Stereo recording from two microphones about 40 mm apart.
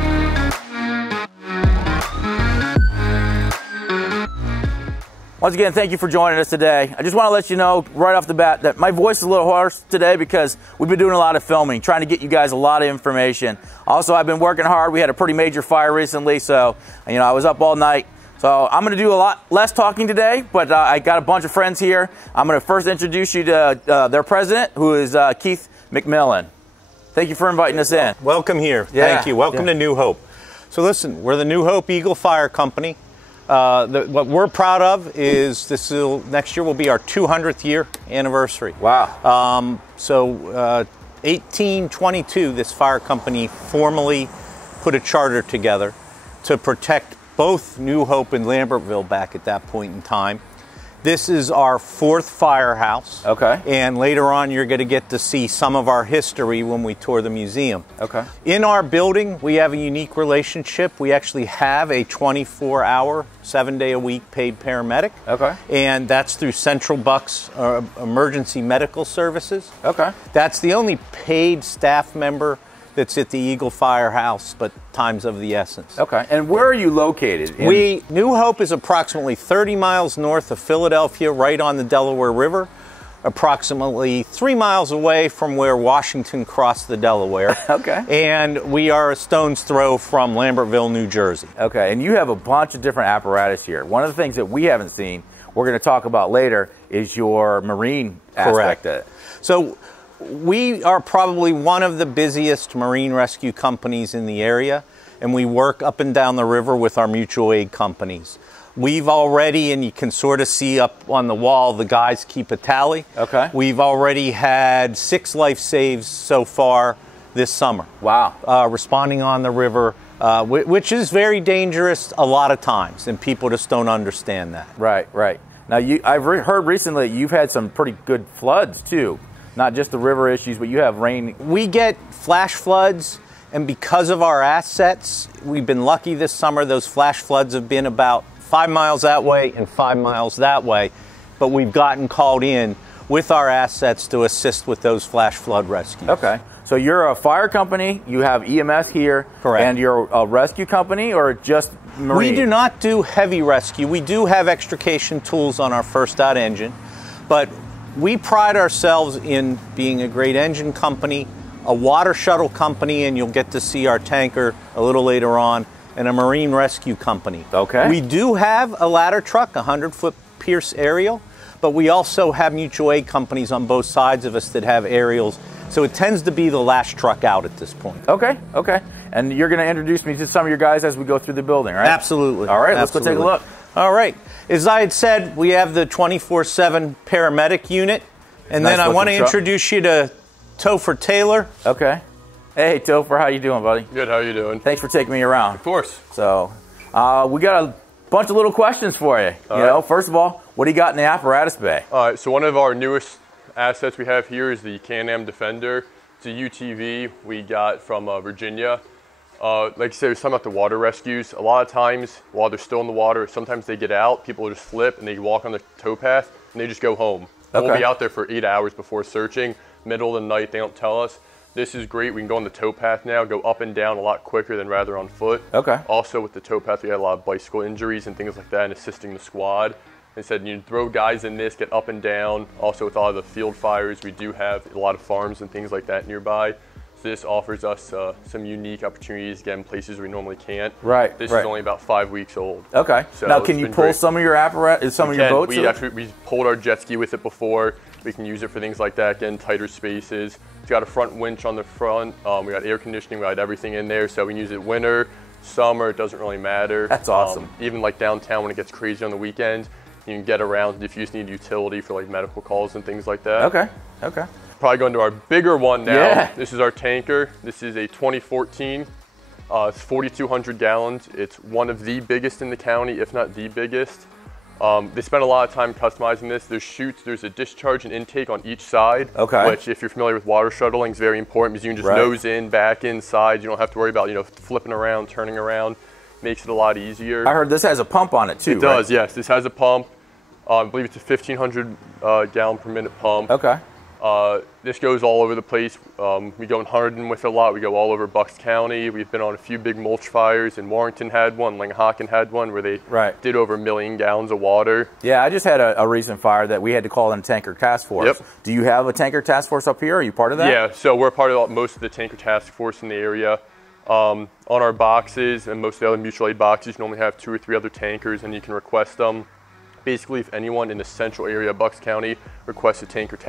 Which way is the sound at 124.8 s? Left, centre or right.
Left.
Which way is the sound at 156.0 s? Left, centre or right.
Right.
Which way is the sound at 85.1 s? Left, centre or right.
Right.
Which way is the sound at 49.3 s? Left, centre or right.
Right.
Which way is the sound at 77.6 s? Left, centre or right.
Right.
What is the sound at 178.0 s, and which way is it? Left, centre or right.
A man's voice, left.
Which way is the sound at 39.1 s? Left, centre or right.
Right.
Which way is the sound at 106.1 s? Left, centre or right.
Right.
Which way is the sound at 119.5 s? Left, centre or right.
Right.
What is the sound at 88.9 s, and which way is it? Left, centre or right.
Speech, centre.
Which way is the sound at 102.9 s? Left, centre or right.
Centre.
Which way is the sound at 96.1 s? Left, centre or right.
Left.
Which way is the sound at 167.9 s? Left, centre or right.
Centre.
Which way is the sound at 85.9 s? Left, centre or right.
Right.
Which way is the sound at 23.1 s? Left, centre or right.
Left.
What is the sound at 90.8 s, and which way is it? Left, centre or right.
Speech, right.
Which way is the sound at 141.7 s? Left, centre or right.
Right.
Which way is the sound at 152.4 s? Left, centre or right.
Right.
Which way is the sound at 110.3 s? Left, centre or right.
Centre.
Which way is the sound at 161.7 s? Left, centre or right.
Centre.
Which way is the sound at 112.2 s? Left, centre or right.
Right.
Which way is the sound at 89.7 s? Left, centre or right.
Centre.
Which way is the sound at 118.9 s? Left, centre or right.
Right.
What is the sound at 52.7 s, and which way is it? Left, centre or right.
Speech, right.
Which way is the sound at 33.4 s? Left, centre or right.
Right.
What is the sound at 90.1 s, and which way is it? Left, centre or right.
Speech, right.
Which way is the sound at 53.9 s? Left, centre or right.
Centre.